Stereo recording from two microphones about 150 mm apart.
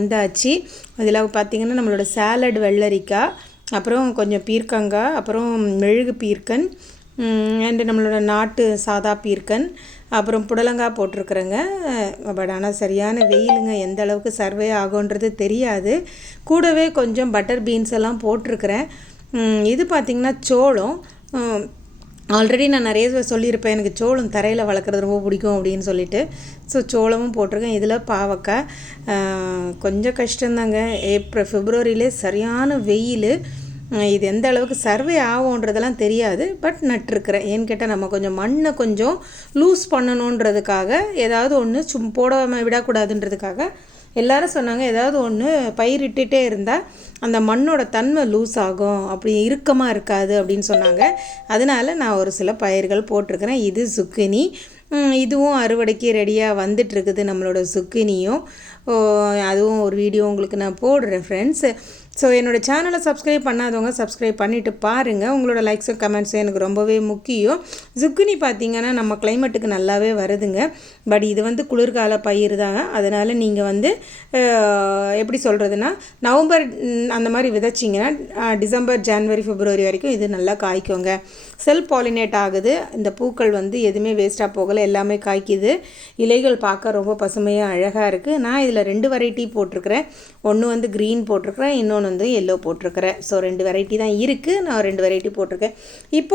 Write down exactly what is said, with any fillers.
வந்தாச்சு. அதில் பார்த்திங்கன்னா நம்மளோட சாலட் வெள்ளரிக்காய், அப்புறம் கொஞ்சம் பீர்க்கங்காய், அப்புறம் மெழுகு பீர்க்கன் அண்டு நம்மளோட நாட்டு சாதா பீர்க்கன், அப்புறம் புடலங்காய் போட்டிருக்குறேங்க. பட் ஆனால் சரியான வெயிலுங்க, எந்த அளவுக்கு சர்வே ஆகுன்றது தெரியாது. கூடவே கொஞ்சம் பட்டர் பீன்ஸ் எல்லாம் போட்டிருக்கிறேன். இது பார்த்திங்கன்னா சோளம். ஆல்ரெடி நான் நிறைய சொல்லியிருப்பேன் எனக்கு சோளம் தரையில் வளர்க்குறது ரொம்ப பிடிக்கும் அப்படின்னு சொல்லிட்டு. ஸோ சோளமும் போட்டிருக்கேன். இதில் பாவக்காய். கொஞ்சம் கஷ்டந்தாங்க, ஏப்ரல் பிப்ரவரியிலே சரியான வெயில். இது எந்த அளவுக்கு சர்வே ஆகுன்றதெல்லாம் தெரியாது. பட் நட்டுருக்குறேன். ஏன்னு கேட்டால் நம்ம கொஞ்சம் மண்ணை கொஞ்சம் லூஸ் பண்ணணுன்றதுக்காக, ஏதாவது ஒன்று சும் போடாமல் விடக்கூடாதுன்றதுக்காக எல்லோரும் சொன்னாங்க ஏதாவது ஒன்று பயிரிட்டுட்டே இருந்தால் அந்த மண்ணோட தன்மை லூஸ் ஆகும், அப்படி இறுக்கமாக இருக்காது அப்படின்னு சொன்னாங்க. அதனால் நான் ஒரு சில பயிர்கள் போட்டிருக்கிறேன். இது சுக்கினி. இதுவும் அறுவடைக்கு ரெடியாக வந்துட்டுருக்குது நம்மளோட சுக்கினியும். அதுவும் ஒரு வீடியோ உங்களுக்கு நான் போடுறேன் ஃப்ரெண்ட்ஸ். ஸோ என்னோடய சேனலை சப்ஸ்கிரைப் பண்ணாதவங்க சப்ஸ்கிரைப் பண்ணிவிட்டு பாருங்கள். உங்களோட லைக்ஸும் கமெண்ட்ஸும் எனக்கு ரொம்பவே முக்கியம். சுக்கினி பார்த்திங்கன்னா நம்ம கிளைமேட்டுக்கு நல்லாவே வருதுங்க. பட் இது வந்து குளிர்கால பயிர் தாங்க. அதனால் நீங்கள் வந்து எப்படி சொல்கிறதுனா நவம்பர் அந்த மாதிரி விதைச்சிங்கன்னா டிசம்பர் ஜனவரி பிப்ரவரி வரைக்கும் இது நல்லா காய்க்குங்க. செல்ஃப் பாலினேட் ஆகுது. இந்த பூக்கள் வந்து எதுவுமே வேஸ்ட்டாக போகலை, எல்லாமே காய்க்குது. இலைகள் பார்க்க ரொம்ப பசுமையாக அழகாக இருக்குது. நான் இதில் ரெண்டு வெரைட்டி போட்டிருக்கிறேன். ஒன்று வந்து க்ரீன் போட்டிருக்கிறேன், இன்னொன்று வந்து எல்லோ போட்டிருக்கிறேன். ஸோ ரெண்டு வெரைட்டி தான் இருக்குது. நான் ரெண்டு வெரைட்டி போட்டிருக்கேன். இப்போ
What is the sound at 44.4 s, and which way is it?
A woman's voice, centre (ahead or behind).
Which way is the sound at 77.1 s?
10° left (ahead or behind).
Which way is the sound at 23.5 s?
Centre (ahead or behind).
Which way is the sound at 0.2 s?
55° right (ahead or behind).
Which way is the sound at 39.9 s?
5° right (ahead or behind).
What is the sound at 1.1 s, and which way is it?
A woman's voice, 5° left (ahead or behind).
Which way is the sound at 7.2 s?
Centre (ahead or behind).